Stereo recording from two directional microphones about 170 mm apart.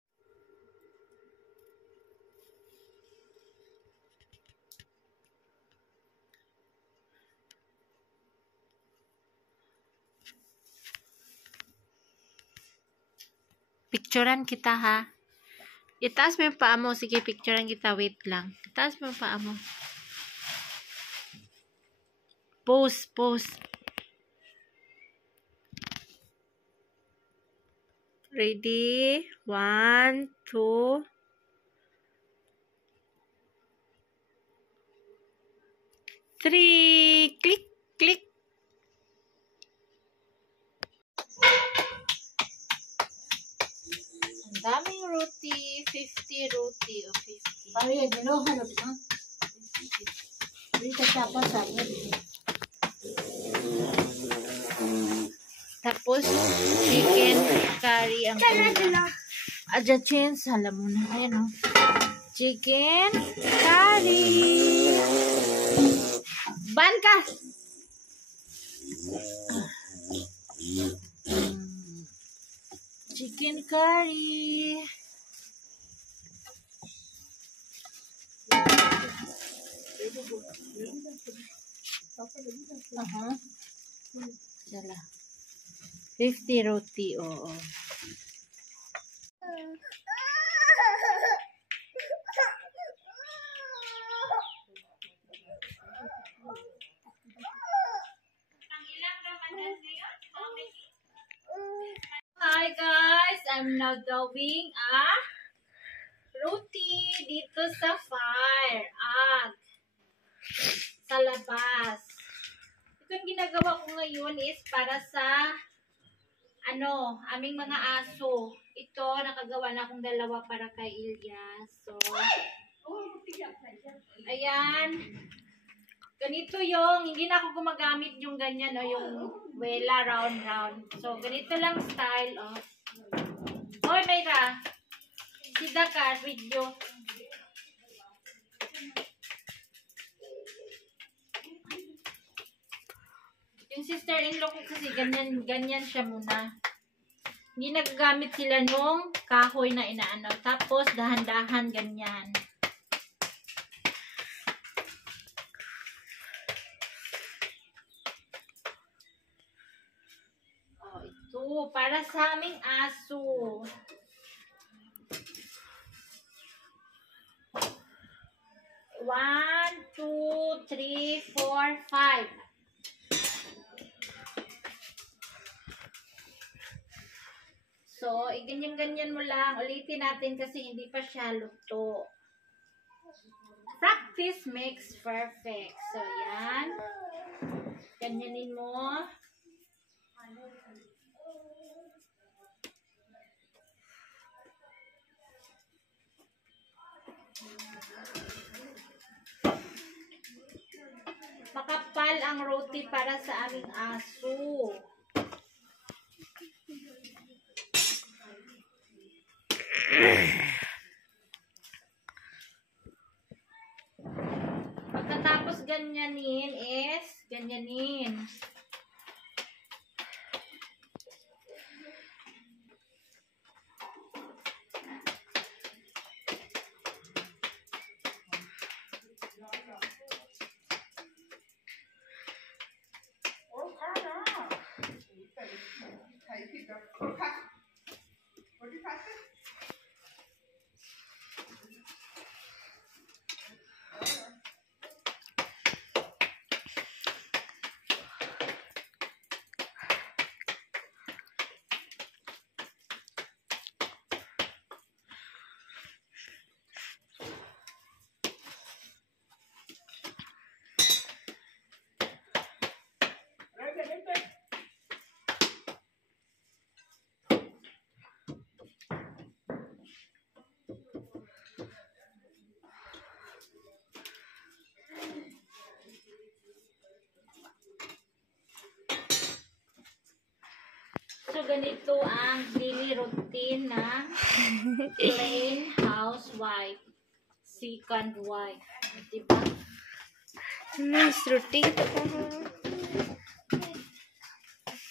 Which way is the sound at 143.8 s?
Centre (ahead or behind).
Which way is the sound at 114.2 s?
10° right (ahead or behind).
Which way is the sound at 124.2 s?
20° right (ahead or behind).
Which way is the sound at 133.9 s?
15° right (ahead or behind).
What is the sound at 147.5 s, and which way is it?
Speech, centre (ahead or behind).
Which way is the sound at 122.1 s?
30° left (ahead or behind).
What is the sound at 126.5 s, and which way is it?
A woman's voice, 10° right (ahead or behind).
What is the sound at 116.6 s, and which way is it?
A woman's voice, 10° right (ahead or behind).